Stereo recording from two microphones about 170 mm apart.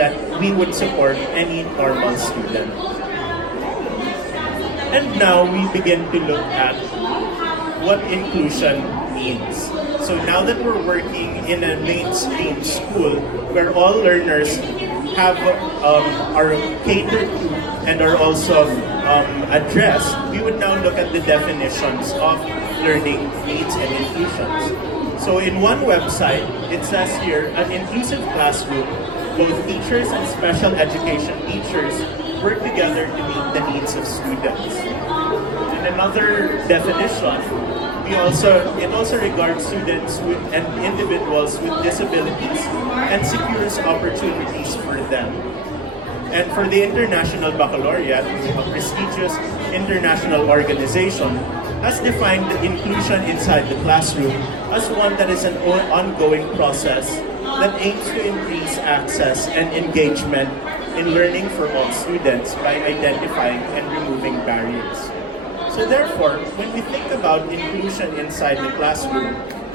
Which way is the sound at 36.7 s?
55° right (ahead or behind).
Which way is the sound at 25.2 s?
55° right (ahead or behind).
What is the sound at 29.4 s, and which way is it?
A man's voice, 55° right (ahead or behind).